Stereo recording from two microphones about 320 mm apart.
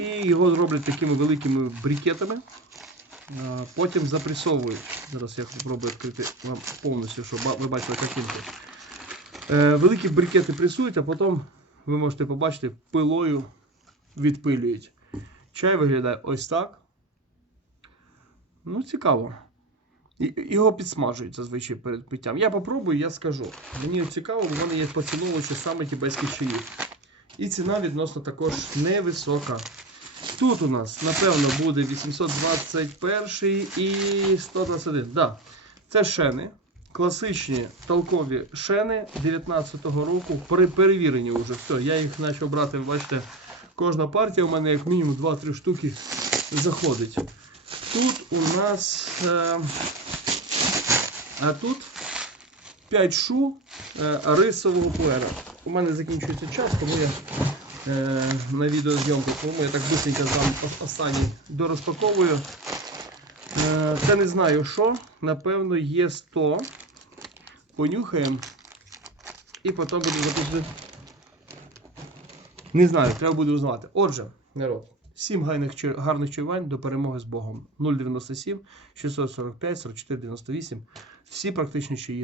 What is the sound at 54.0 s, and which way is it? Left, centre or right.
Speech, right.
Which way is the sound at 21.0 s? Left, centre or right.
Right.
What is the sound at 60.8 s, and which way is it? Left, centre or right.
Speech, right.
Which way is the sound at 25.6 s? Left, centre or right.
Right.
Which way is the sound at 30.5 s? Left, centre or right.
Right.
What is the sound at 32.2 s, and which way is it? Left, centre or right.
Speech, right.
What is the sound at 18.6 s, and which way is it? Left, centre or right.
Speech, right.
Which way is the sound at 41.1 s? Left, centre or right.
Right.